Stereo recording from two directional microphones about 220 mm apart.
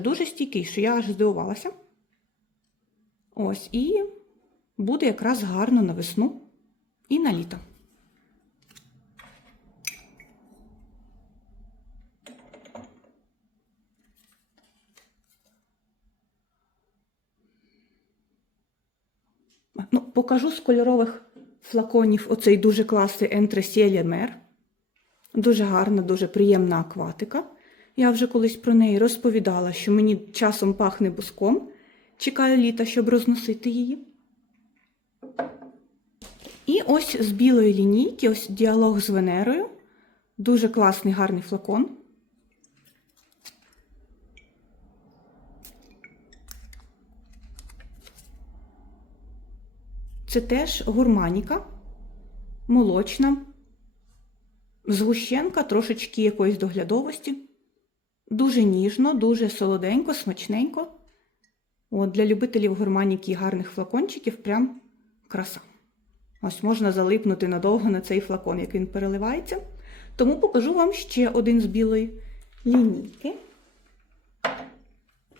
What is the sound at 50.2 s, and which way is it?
Speech, 45° left (ahead or behind).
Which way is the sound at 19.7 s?
40° left (ahead or behind).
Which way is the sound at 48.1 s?
45° left (ahead or behind).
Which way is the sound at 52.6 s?
45° left (ahead or behind).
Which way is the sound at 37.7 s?
45° left (ahead or behind).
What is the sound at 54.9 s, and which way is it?
Speech, 45° left (ahead or behind).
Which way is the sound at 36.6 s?
35° left (ahead or behind).